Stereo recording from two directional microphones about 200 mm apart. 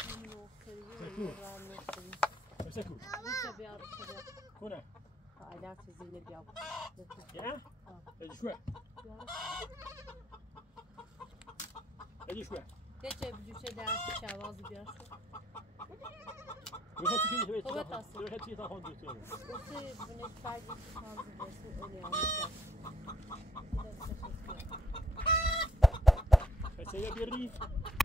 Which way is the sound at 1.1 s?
5° left (ahead or behind).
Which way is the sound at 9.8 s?
15° right (ahead or behind).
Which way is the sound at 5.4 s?
Centre (ahead or behind).